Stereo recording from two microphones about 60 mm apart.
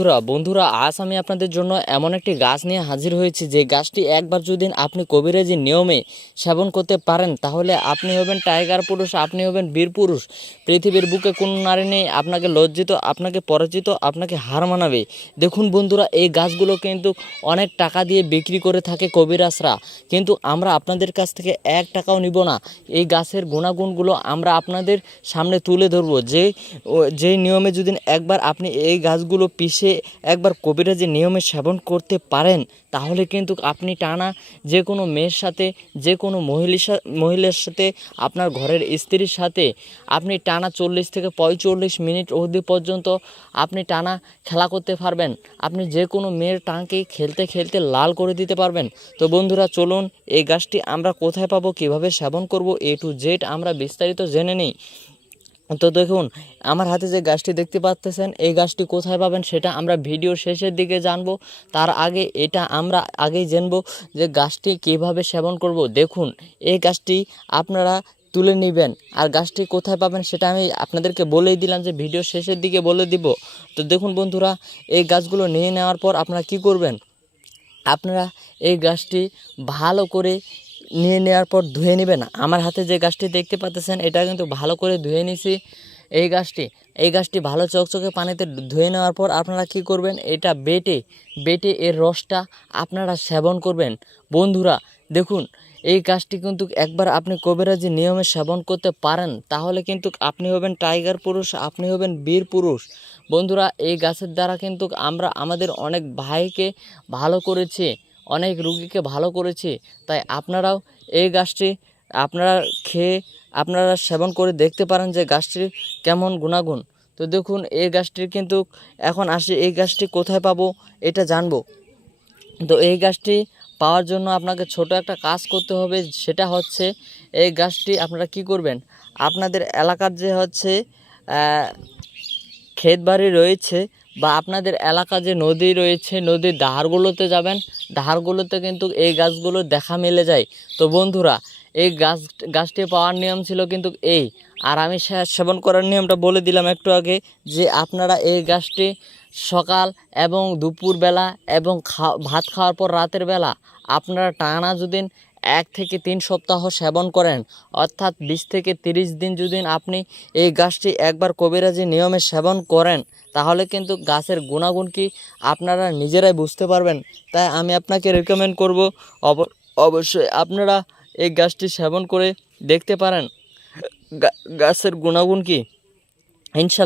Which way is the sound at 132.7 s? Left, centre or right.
Left.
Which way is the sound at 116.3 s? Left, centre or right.
Left.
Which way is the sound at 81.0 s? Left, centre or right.
Left.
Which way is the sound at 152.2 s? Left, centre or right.
Left.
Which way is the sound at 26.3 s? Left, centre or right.
Left.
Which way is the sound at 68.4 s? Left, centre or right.
Left.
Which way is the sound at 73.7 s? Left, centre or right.
Left.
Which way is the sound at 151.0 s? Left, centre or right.
Left.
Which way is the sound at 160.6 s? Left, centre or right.
Left.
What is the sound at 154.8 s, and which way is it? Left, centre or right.
Speech, left.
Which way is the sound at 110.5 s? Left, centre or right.
Centre.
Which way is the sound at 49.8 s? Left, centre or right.
Left.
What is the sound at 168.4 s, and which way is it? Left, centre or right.
Speech, left.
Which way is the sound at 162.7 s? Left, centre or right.
Left.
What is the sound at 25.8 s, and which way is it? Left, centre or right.
Speech, left.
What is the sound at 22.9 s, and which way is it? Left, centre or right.
Speech, left.